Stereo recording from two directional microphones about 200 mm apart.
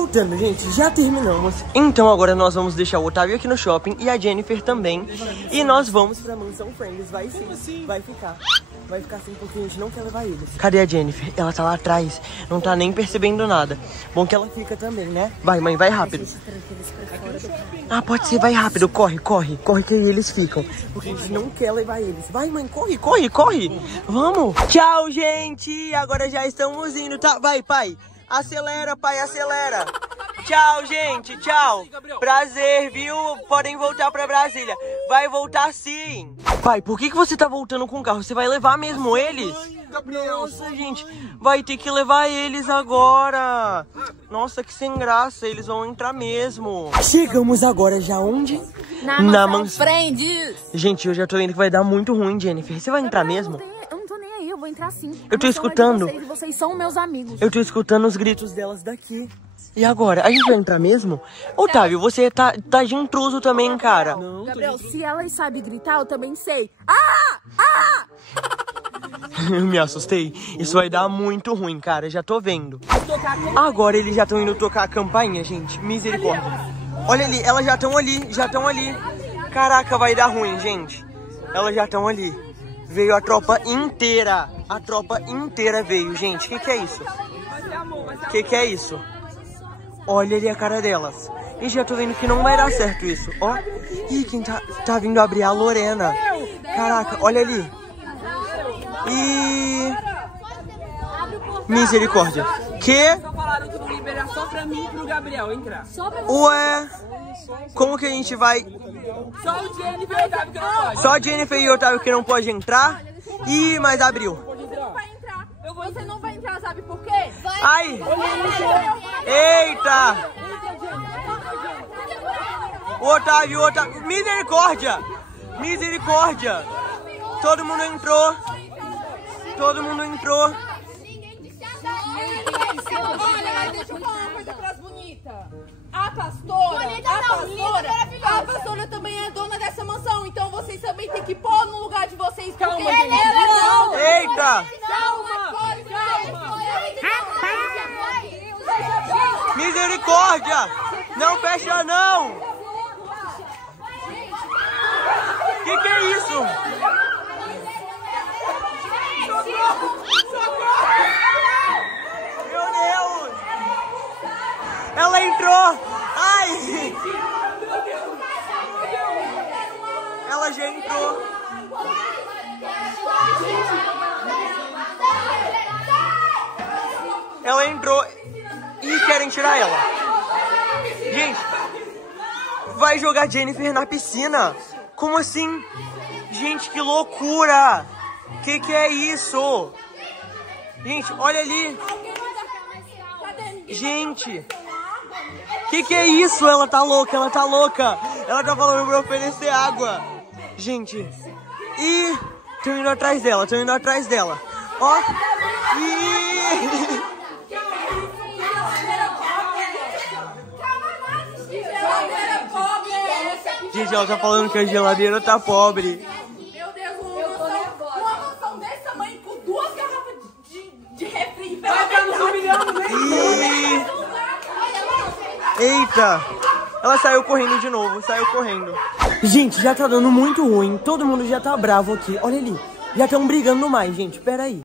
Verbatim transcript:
Voltando, gente, já terminamos. Então agora nós vamos deixar o Otávio aqui no shopping e a Jennifer também. E nós vamos pra mansão Friends. Vai sim, assim? vai ficar. Vai ficar assim porque a gente não quer levar eles. Cadê a Jennifer? Ela tá lá atrás. Não tá nem percebendo nada. Bom que ela fica também, né? Vai, mãe, vai rápido. Ah, pode ser, vai rápido. Corre, corre. Corre que aí eles ficam. Porque a gente não quer levar eles. Vai, mãe, corre, corre, corre. Vamos. Tchau, gente. Agora já estamos indo, tá? Vai, pai. Acelera, pai, acelera. Tchau, gente, tchau. Prazer, viu? Podem voltar pra Brasília. Vai voltar sim. Pai, por que que você tá voltando com o carro? Você vai levar mesmo eles? Nossa, gente, vai ter que levar eles agora. Nossa, que sem graça, eles vão entrar mesmo. Chegamos agora já onde? Na, Na mansão Friends. Gente, eu já tô indo que vai dar muito ruim, Jennifer. Você vai entrar mesmo? Eu vou entrar sim. Eu tô escutando. Vocês, vocês são meus amigos. Eu tô escutando os gritos delas daqui. E agora? A gente vai entrar mesmo? Otávio, você tá, tá de intruso também, cara. Não, Gabriel, de... se elas sabem gritar, eu também sei. Ah! Ah! Eu me assustei. Isso vai dar muito ruim, cara. Já tô vendo. Agora eles já estão indo tocar a campainha, gente. Misericórdia. Olha ali, elas já estão ali. Já estão ali. Caraca, vai dar ruim, gente. Elas já estão ali. Veio a tropa inteira. A tropa inteira veio, gente. O que que é isso? O que que é isso? Olha ali a cara delas. E já tô vendo que não vai dar certo isso. Ó. Ih, quem tá, tá vindo abrir a Lorena. Caraca, olha ali. E... misericórdia. Que? Só pra mim e pro Gabriel entrar. Ué? Como que a gente vai... Só o Jennifer e o Otávio que não pode. Só o Jennifer e o Otávio que não pode entrar? Ih, mas abriu. Você não vai entrar. Eu vou... Você não vai entrar, sabe por quê? Ai! Eita! O Otávio, o Otávio... Misericórdia! Misericórdia! Todo mundo entrou. Todo mundo entrou. Olha, deixa eu falar uma coisa pras bonitas. A pastora, Bonita, a não, pastora, linda, a pastora também é dona dessa mansão, então vocês também tem que pôr no lugar de vocês. Calma, porque ela não. Eita! Calma, calma. Misericórdia! Não fecha não! Que que é isso? Meu Deus! Ela entrou! Ai! Ela já entrou! Ela entrou e querem tirar ela! Gente! Vai jogar Jennifer na piscina! Como assim? Gente, que loucura! Que que é isso? Gente, olha ali! Gente! Que que é isso? Ela tá louca, ela tá louca. Ela tá falando pra oferecer água. Gente. E... tô indo atrás dela, tô indo atrás dela. Ó. E... gente, ela tá falando que a geladeira tá pobre. Meu Deus, uma mansão desse tamanho com duas garrafas de, de refri. Ela tá nos humilhando, né? E... eita! Ela saiu correndo de novo, saiu correndo. Gente, já tá dando muito ruim. Todo mundo já tá bravo aqui. Olha ali, já estão brigando mais, gente. Pera aí.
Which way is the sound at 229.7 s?
5° left (ahead or behind).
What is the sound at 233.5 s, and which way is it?
Speech, 5° left (ahead or behind).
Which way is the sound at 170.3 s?
10° left (ahead or behind).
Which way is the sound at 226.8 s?
10° left (ahead or behind).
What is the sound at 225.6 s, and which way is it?
Dog, 15° left (ahead or behind).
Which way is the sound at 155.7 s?
5° left (ahead or behind).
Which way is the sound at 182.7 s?
10° left (ahead or behind).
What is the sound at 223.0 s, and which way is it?
Baby cry, 15° left (ahead or behind).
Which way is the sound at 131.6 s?
50° left (ahead or behind).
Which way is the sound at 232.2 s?
20° left (ahead or behind).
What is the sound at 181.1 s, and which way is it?
Speech, 5° left (ahead or behind).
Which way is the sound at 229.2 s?
20° left (ahead or behind).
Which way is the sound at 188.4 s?
10° left (ahead or behind).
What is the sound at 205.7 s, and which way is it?
Crowd, 5° left (ahead or behind).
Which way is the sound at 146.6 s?
Centre (ahead or behind).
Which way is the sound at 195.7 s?
10° left (ahead or behind).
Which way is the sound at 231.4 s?
5° left (ahead or behind).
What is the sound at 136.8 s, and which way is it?
Speech, centre (ahead or behind).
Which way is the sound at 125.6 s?
5° left (ahead or behind).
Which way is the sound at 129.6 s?
10° left (ahead or behind).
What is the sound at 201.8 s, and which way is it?
Speech, 15° left (ahead or behind).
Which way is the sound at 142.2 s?
Centre (ahead or behind).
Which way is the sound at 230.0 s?
20° left (ahead or behind).